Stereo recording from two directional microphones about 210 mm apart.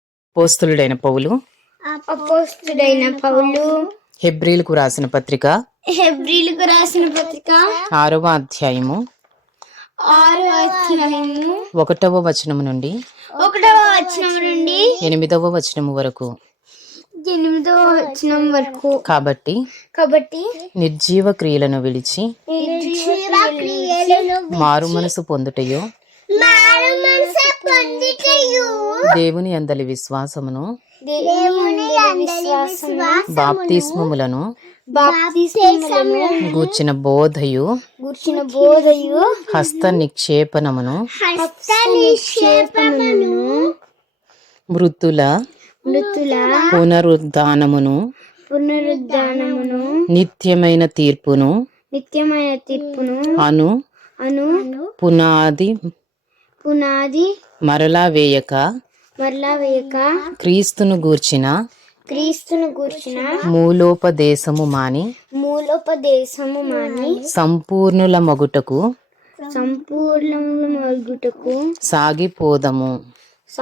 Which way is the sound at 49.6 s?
35° right (ahead or behind).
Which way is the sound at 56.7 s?
35° right (ahead or behind).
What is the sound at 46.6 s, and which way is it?
Speech, 25° right (ahead or behind).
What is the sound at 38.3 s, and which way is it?
Child singing, 15° left (ahead or behind).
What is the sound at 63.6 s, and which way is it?
Speech, 5° left (ahead or behind).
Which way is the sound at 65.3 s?
15° left (ahead or behind).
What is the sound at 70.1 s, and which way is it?
A woman's voice, 35° right (ahead or behind).